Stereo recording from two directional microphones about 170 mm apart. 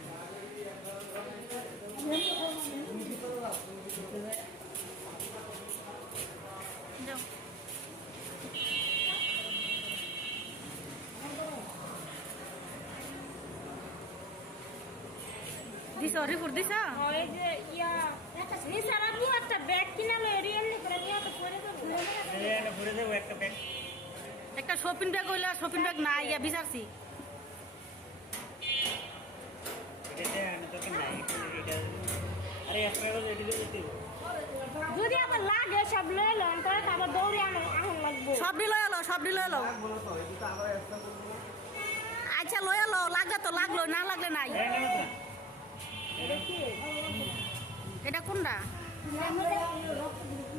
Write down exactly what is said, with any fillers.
দিছ রিপোর্ট দিছ ওই যে ইয়া একটা হিসাব আমি একটা ব্যাগ কিনালো রিয়েল নি করে নিয়ে তো করে দেব এই না করে দেব একটা ব্যাগ একটা শপিং ব্যাগ হইলা শপিং ব্যাগ না ইয়া বিচারছি এটা আমি তো নাই এটা আরে আপনারা রেডি করে দিতে যদি আবার লাগে সব লয়ে লন করে আবার দৌড়ে আনো আহন লাগবো সব লয়ে লও সব লয়ে লও বলো তো এটা তো আবার এক্সট্রা করব আচ্ছা লয়ে লও লাগা তো লাগলো না লাগলে নাই এটা কি এটা কোনটা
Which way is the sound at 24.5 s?
5° left (ahead or behind).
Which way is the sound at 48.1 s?
15° left (ahead or behind).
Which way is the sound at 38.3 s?
10° left (ahead or behind).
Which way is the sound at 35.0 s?
55° left (ahead or behind).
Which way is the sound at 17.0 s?
65° left (ahead or behind).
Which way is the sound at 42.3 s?
15° left (ahead or behind).